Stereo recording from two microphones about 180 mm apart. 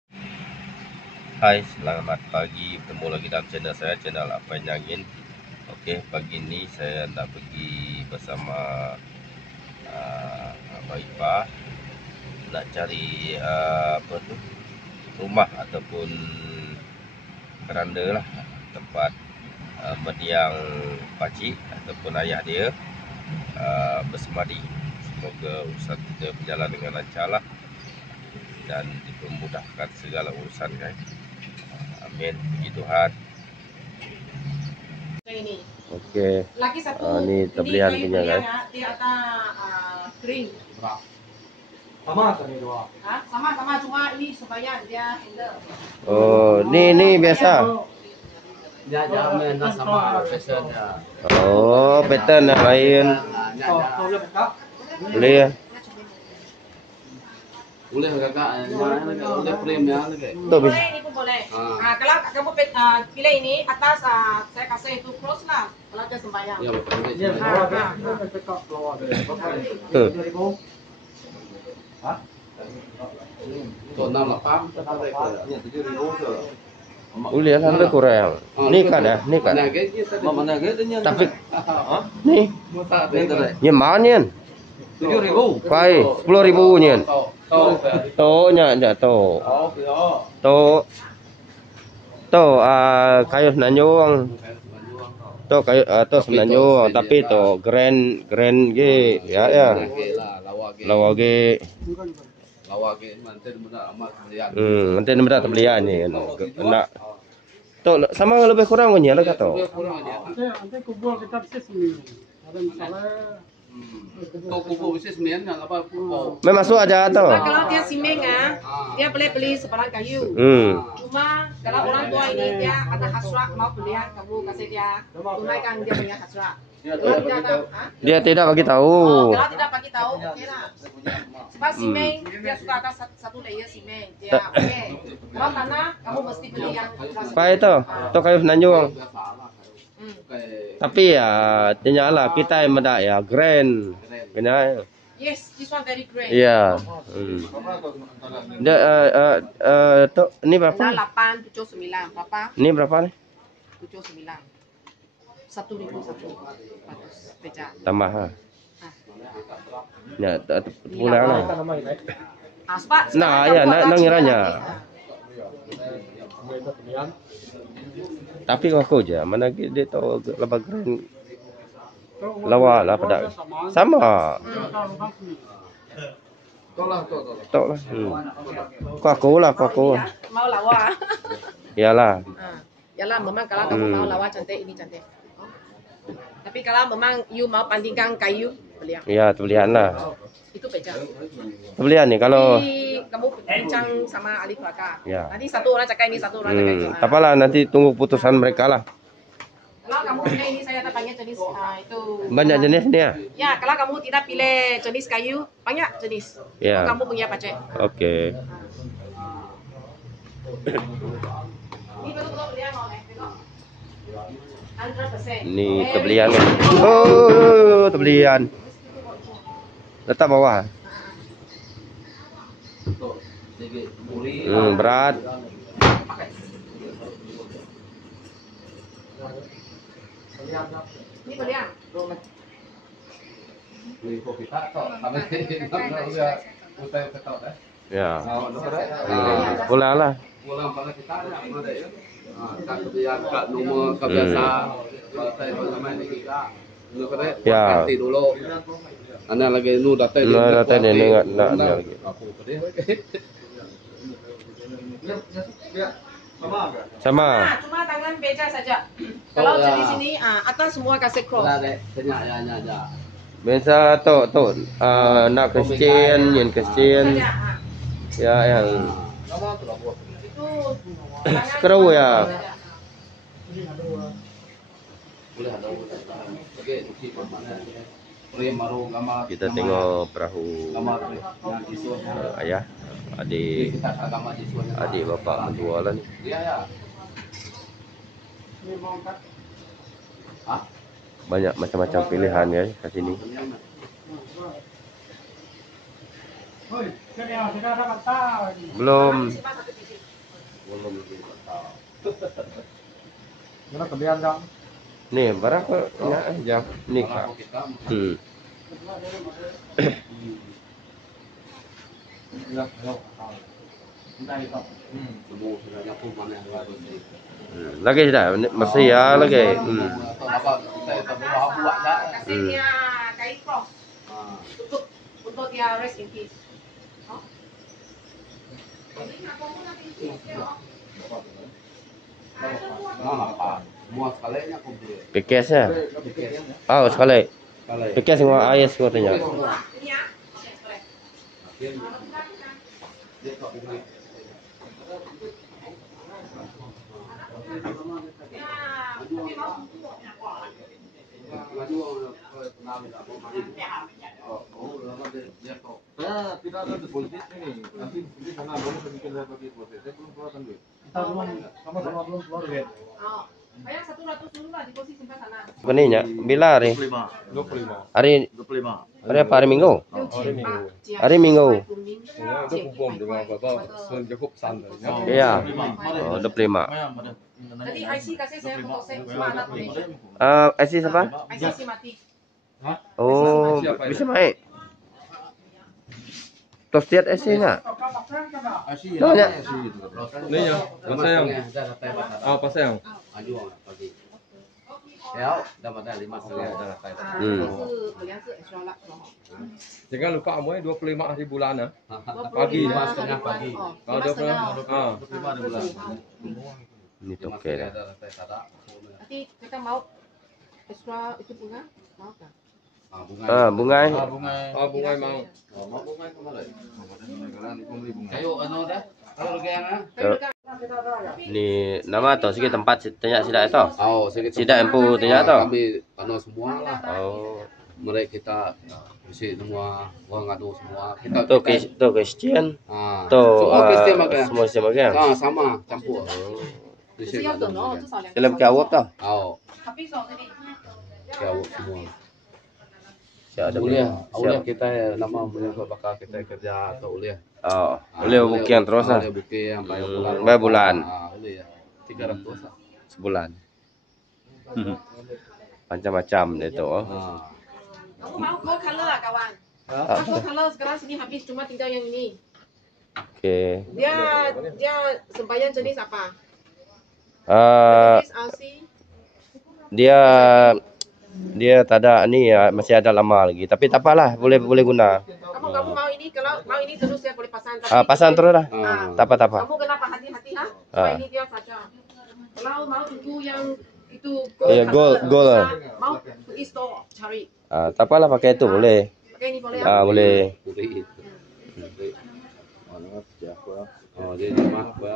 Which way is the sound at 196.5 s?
15° right (ahead or behind).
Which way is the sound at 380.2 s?
10° right (ahead or behind).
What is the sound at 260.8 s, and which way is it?
A woman's voice, 55° left (ahead or behind).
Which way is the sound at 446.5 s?
45° left (ahead or behind).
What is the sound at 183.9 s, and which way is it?
A woman's voice, 55° left (ahead or behind).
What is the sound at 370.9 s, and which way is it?
Speech, 20° right (ahead or behind).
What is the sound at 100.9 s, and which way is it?
A man's voice, 35° right (ahead or behind).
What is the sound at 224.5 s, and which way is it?
Speech, 20° right (ahead or behind).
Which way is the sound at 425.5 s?
50° left (ahead or behind).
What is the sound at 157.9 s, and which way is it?
A man's voice, 40° right (ahead or behind).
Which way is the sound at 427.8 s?
50° left (ahead or behind).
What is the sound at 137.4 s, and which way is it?
Speech, 30° right (ahead or behind).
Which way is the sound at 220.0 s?
20° right (ahead or behind).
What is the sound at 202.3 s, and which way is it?
Speech, 45° right (ahead or behind).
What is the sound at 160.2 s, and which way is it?
A man's voice, 45° right (ahead or behind).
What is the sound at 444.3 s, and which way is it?
Speech, 30° left (ahead or behind).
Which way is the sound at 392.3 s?
65° left (ahead or behind).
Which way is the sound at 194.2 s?
60° left (ahead or behind).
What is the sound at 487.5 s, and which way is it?
A man's voice, 15° right (ahead or behind).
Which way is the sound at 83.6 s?
15° right (ahead or behind).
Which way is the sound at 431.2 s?
Centre (ahead or behind).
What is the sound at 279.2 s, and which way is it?
Speech, 5° right (ahead or behind).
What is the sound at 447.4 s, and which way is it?
Speech, 10° right (ahead or behind).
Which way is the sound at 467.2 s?
Centre (ahead or behind).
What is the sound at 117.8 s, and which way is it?
A woman's voice, 45° left (ahead or behind).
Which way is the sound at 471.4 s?
Centre (ahead or behind).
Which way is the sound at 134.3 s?
30° right (ahead or behind).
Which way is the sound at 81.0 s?
25° right (ahead or behind).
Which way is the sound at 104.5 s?
35° right (ahead or behind).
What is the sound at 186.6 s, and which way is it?
A woman's voice, 60° left (ahead or behind).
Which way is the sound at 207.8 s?
40° right (ahead or behind).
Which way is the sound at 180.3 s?
35° left (ahead or behind).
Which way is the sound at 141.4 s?
35° right (ahead or behind).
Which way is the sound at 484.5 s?
30° right (ahead or behind).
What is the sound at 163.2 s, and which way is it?
A man's voice, 45° right (ahead or behind).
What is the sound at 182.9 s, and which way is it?
A man's voice, 50° left (ahead or behind).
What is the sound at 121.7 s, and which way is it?
A man's voice, 40° left (ahead or behind).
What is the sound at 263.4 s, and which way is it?
Speech, 20° right (ahead or behind).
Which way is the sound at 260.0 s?
20° left (ahead or behind).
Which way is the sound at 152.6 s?
40° right (ahead or behind).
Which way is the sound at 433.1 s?
Centre (ahead or behind).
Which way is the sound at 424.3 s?
Centre (ahead or behind).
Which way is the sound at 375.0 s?
15° left (ahead or behind).